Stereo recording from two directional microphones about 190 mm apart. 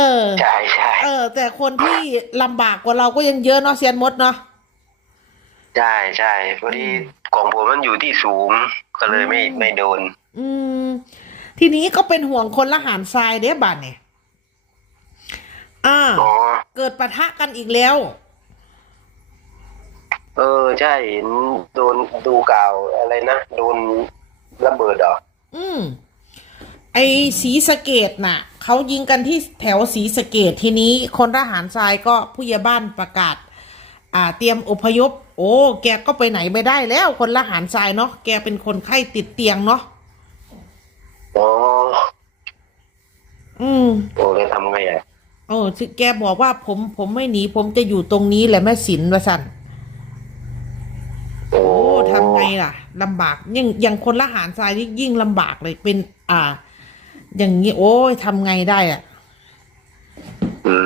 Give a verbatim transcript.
เออใช่ใช่เออแต่คนที่ลำบากกว่าเราก็ยังเยอะเนาะเซียนมดเนาะใช่ใช่พอดีของผมมันอยู่ที่สูงก็เลยไม่ไม่โดนอืมทีนี้ก็เป็นห่วงคนละหารทรายเด้บ้านเนี่ยอ่าเกิดปะทะกันอีกแล้วเออใช่เห็นโดนดูข่าวอะไรนะโดนระเบิดเหรออืมไอศรีสะเกษน่ะเขายิงกันที่แถวศรีสะเกษทีนี้คนทหารทรายก็ผู้ใหญ่บ้านประกาศอ่าเตรียมอพยพโอ้แกก็ไปไหนไม่ได้แล้วคนทหารทรายเนาะแกเป็นคนไข้ติดเตียงเนาะอ๋ออืมโอ้เลยทำไงอ่ะโอ้คือแกบอกว่าผมผมไม่หนีผมจะอยู่ตรงนี้แหละแม่ศิลป์วะสันโอ้ทำไงล่ะลำบากยังยังคนละหารทรายนี่ยิ่งลำบากเลยเป็นอ่าอย่างนี้โอ้ยทำไงได้อ่ะ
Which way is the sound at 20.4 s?
70° right (ahead or behind).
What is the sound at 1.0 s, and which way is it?
Speech, 40° left (ahead or behind).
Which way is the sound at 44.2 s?
70° right (ahead or behind).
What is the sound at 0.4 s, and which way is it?
Dog, 70° right (ahead or behind).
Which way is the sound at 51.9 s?
35° left (ahead or behind).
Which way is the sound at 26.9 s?
35° left (ahead or behind).